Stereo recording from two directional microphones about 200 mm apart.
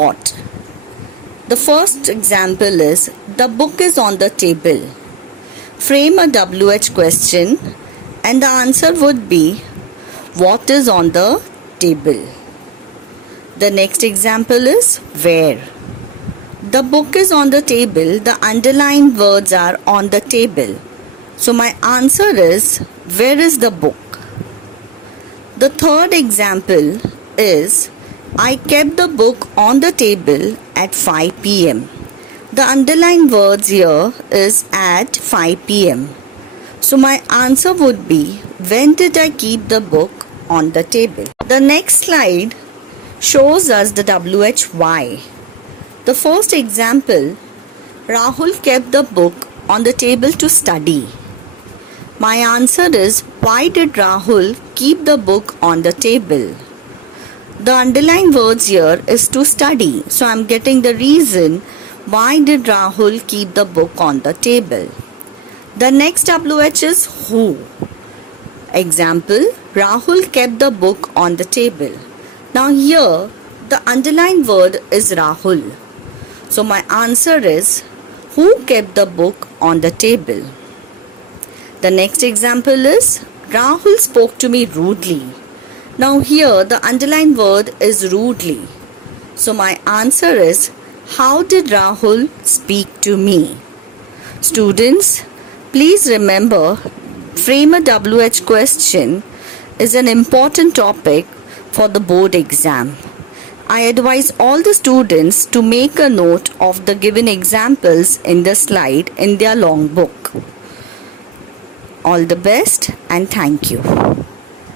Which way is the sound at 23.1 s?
50° right (ahead or behind).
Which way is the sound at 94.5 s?
50° right (ahead or behind).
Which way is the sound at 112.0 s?
50° right (ahead or behind).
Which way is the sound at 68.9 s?
55° right (ahead or behind).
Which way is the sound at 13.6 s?
50° right (ahead or behind).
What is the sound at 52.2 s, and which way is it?
Speech, 50° right (ahead or behind).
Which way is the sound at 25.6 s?
50° right (ahead or behind).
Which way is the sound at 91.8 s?
50° right (ahead or behind).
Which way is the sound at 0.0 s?
50° right (ahead or behind).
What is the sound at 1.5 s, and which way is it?
Speech, 45° right (ahead or behind).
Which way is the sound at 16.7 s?
50° right (ahead or behind).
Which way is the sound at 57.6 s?
50° right (ahead or behind).